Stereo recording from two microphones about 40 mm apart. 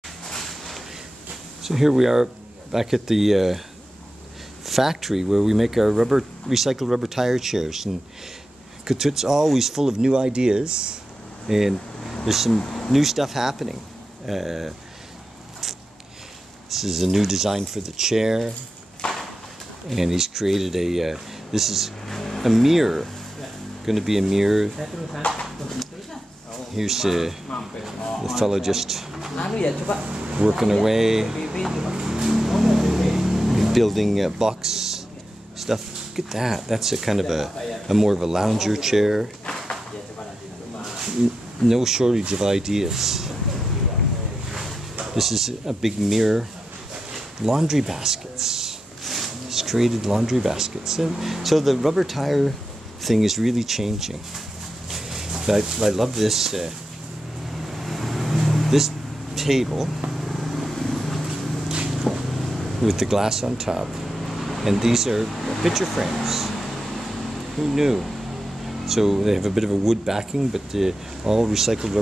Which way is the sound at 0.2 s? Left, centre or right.
Centre.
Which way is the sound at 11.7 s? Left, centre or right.
Centre.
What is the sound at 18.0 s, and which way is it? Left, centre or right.
Speech, centre.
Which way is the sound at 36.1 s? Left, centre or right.
Centre.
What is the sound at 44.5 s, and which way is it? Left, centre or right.
Vehicle, centre.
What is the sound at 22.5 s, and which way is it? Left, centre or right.
Speech, centre.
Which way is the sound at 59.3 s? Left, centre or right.
Centre.